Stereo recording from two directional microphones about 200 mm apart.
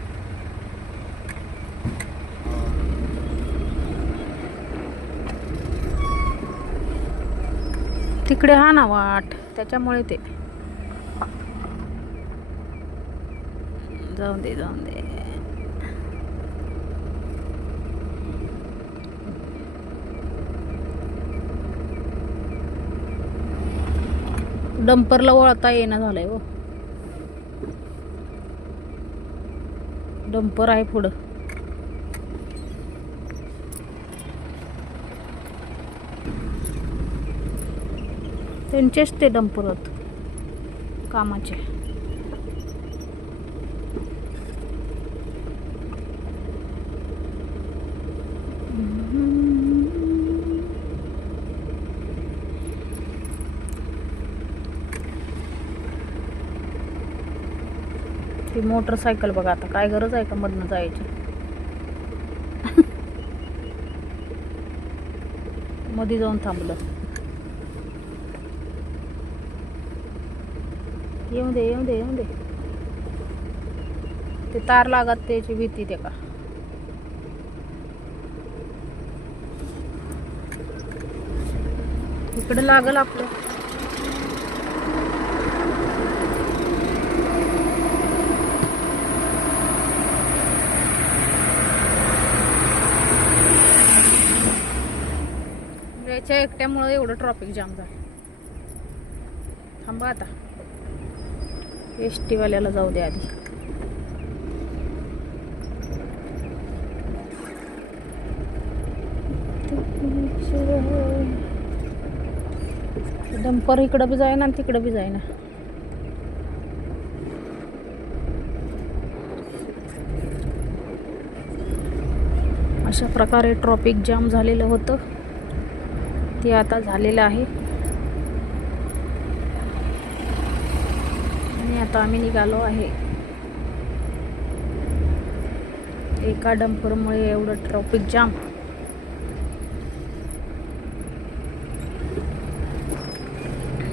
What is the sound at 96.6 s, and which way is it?
Speech, 65° left (ahead or behind).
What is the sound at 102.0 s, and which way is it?
Speech, 55° left (ahead or behind).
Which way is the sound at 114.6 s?
40° left (ahead or behind).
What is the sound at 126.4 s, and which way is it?
Speech, 55° left (ahead or behind).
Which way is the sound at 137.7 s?
55° left (ahead or behind).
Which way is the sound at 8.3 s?
65° left (ahead or behind).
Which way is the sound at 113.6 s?
25° left (ahead or behind).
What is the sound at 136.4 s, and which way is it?
Speech, 55° left (ahead or behind).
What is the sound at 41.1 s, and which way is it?
A woman's voice, 30° left (ahead or behind).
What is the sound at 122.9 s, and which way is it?
Speech, 55° left (ahead or behind).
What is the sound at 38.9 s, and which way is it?
Speech, 30° left (ahead or behind).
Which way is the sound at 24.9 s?
70° left (ahead or behind).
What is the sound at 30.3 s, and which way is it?
Speech, 70° left (ahead or behind).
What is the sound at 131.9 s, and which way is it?
Speech, 50° left (ahead or behind).